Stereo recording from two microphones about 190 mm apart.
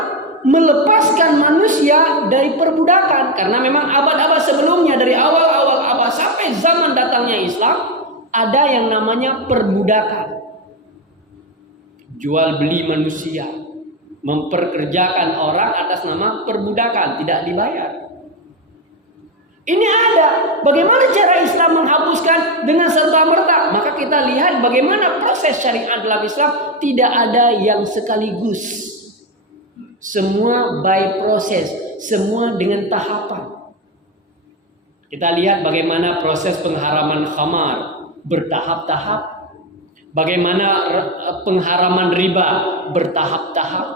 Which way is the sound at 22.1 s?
40° right (ahead or behind).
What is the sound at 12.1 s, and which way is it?
A man's voice, 40° right (ahead or behind).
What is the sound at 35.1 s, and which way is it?
A man's voice, 40° right (ahead or behind).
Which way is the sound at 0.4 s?
45° right (ahead or behind).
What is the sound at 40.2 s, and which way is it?
A man's voice, 45° right (ahead or behind).